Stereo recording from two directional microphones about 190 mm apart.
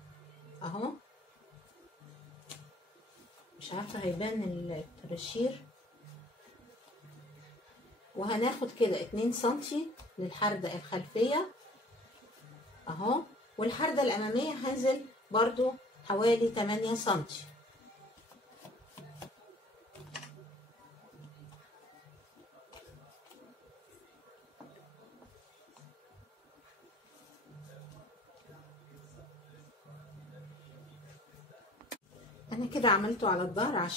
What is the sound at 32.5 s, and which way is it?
A woman's voice, 25° left (ahead or behind).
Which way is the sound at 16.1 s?
25° left (ahead or behind).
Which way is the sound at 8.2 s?
25° left (ahead or behind).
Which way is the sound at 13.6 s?
25° left (ahead or behind).